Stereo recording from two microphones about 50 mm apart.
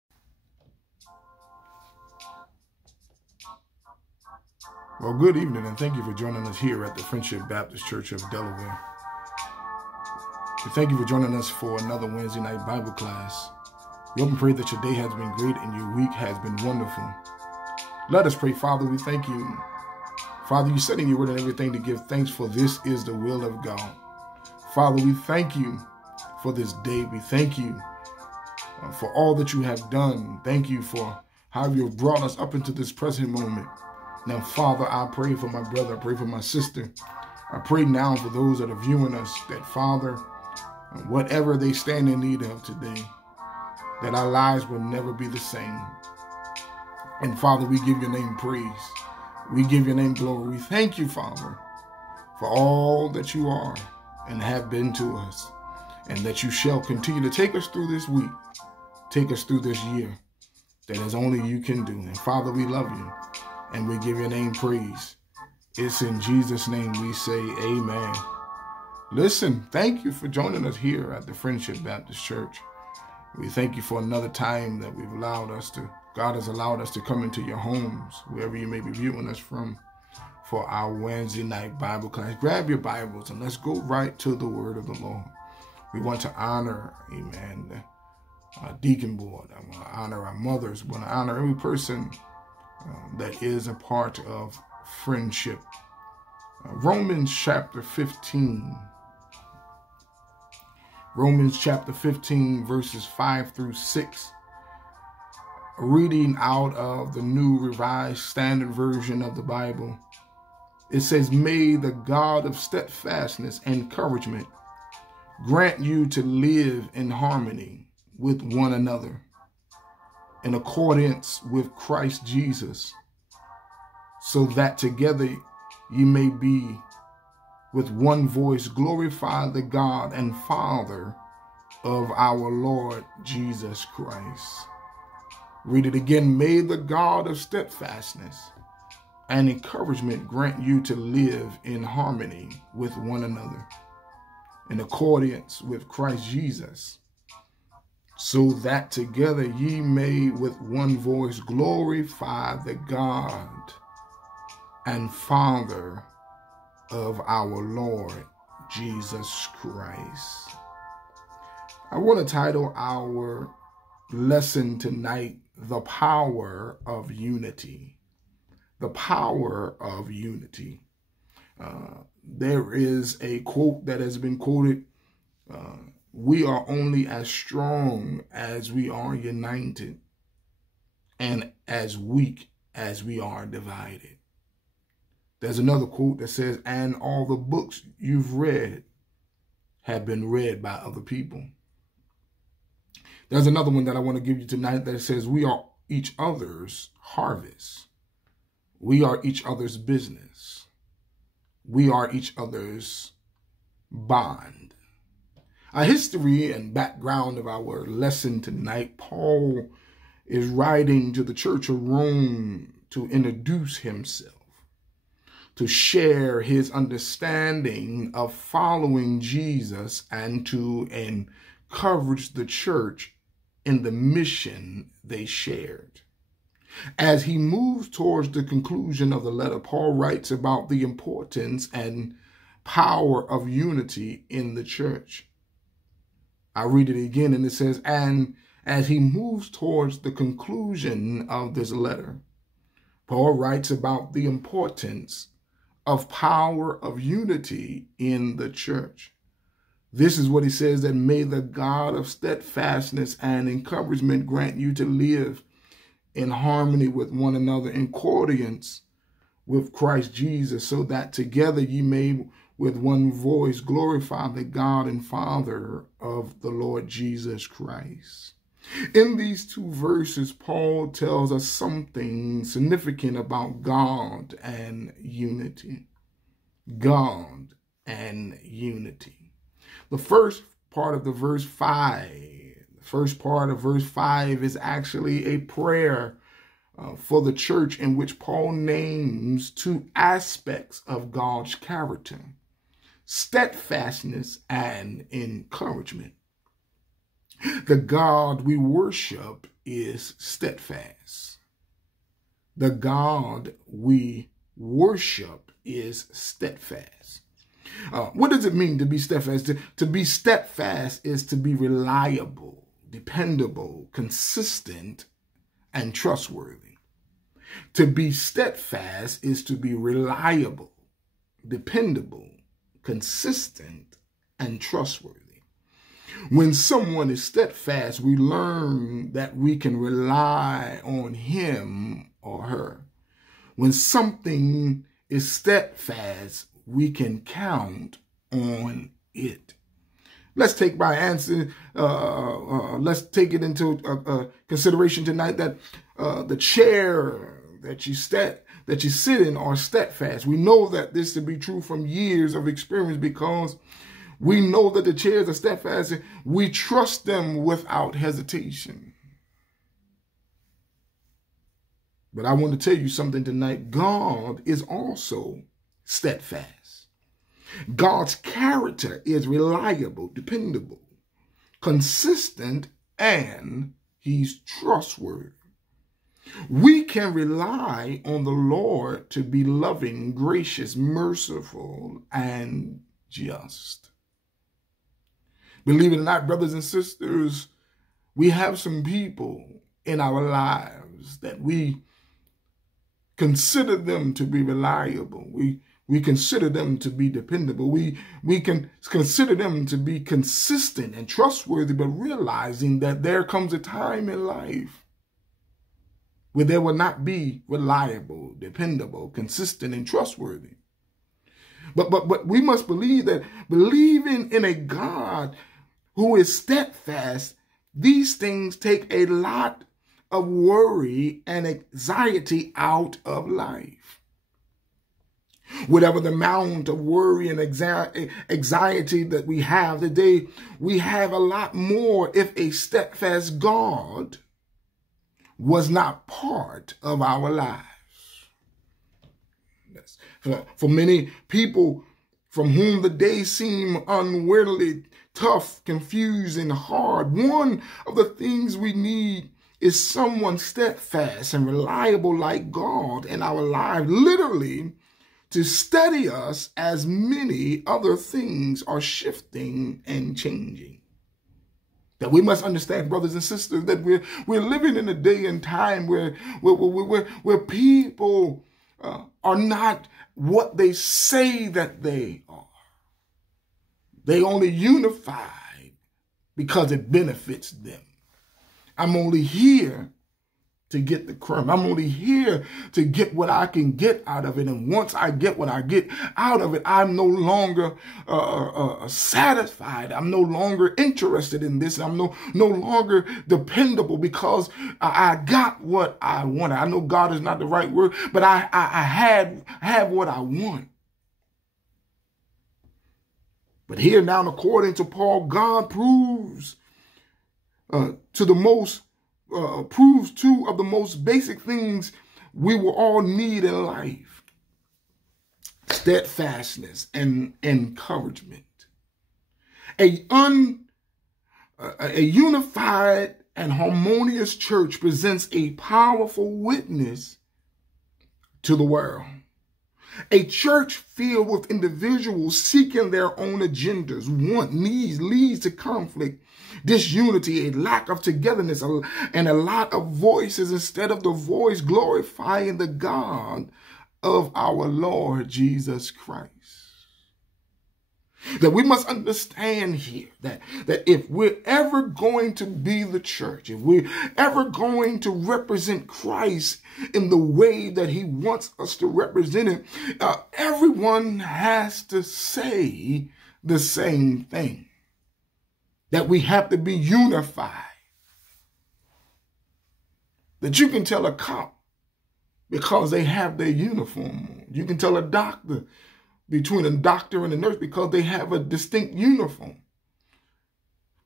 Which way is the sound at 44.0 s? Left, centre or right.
Centre.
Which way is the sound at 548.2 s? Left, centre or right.
Centre.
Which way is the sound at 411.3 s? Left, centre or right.
Right.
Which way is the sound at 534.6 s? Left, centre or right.
Centre.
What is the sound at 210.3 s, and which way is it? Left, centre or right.
Speech, right.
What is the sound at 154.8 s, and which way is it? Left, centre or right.
Speech, centre.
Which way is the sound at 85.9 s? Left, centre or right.
Right.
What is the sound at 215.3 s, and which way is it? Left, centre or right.
Speech, right.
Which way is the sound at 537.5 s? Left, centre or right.
Centre.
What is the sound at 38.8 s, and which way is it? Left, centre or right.
Speech, right.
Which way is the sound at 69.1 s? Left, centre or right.
Centre.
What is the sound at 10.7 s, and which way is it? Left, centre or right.
Speech, centre.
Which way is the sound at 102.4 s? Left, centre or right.
Centre.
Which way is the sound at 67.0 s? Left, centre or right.
Centre.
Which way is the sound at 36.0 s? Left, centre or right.
Centre.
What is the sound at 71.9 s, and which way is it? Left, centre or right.
Speech, centre.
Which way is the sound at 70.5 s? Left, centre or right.
Right.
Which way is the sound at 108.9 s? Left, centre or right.
Centre.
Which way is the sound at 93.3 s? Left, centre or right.
Centre.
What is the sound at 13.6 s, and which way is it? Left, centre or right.
Music, left.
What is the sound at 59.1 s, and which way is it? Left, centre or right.
Speech, centre.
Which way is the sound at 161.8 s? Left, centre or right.
Right.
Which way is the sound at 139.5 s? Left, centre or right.
Right.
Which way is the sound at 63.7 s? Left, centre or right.
Centre.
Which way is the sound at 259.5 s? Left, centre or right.
Right.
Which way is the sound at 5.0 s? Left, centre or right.
Right.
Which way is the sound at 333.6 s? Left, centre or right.
Right.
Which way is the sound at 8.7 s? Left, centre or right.
Left.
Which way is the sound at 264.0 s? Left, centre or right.
Centre.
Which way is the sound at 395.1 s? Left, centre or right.
Centre.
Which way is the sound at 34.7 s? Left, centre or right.
Centre.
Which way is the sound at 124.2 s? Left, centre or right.
Right.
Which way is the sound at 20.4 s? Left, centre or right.
Centre.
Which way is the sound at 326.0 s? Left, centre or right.
Right.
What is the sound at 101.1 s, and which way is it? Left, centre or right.
Speech, right.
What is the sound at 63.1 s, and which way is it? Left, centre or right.
Music, left.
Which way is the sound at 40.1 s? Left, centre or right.
Left.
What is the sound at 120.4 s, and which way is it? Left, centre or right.
Speech, centre.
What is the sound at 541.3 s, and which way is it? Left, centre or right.
Speech, right.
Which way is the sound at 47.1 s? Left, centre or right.
Centre.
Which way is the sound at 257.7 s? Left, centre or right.
Left.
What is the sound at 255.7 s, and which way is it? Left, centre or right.
Speech, centre.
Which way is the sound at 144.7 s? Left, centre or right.
Centre.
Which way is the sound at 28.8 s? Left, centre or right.
Centre.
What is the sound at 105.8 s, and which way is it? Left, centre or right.
Speech, centre.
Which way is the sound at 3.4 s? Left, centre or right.
Left.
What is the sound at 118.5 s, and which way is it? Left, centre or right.
Speech, centre.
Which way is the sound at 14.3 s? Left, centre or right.
Right.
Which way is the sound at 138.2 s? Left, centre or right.
Right.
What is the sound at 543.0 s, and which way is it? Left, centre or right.
Speech, right.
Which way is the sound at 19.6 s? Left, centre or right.
Left.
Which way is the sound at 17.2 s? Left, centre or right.
Left.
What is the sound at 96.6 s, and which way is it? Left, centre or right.
Speech, right.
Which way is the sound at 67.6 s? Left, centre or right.
Right.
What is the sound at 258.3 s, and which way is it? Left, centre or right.
Speech, centre.